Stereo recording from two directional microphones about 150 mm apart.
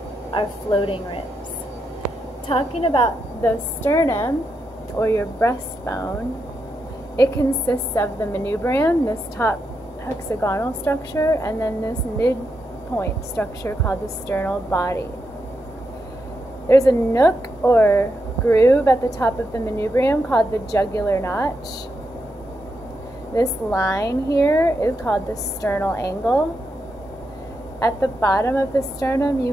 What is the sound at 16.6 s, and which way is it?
A woman's voice, 20° left (ahead or behind).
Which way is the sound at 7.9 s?
15° left (ahead or behind).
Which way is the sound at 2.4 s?
30° left (ahead or behind).